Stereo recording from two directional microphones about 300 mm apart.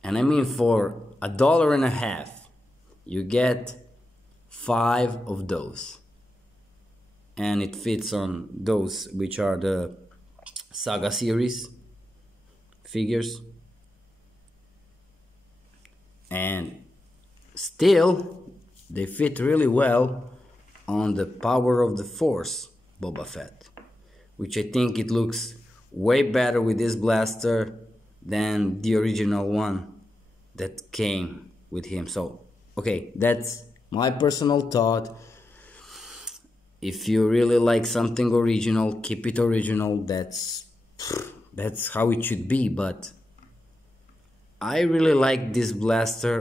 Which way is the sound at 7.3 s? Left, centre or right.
Centre.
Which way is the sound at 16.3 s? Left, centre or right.
Centre.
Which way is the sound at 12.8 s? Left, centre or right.
Centre.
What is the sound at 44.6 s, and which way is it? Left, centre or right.
Speech, centre.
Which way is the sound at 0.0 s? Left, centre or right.
Centre.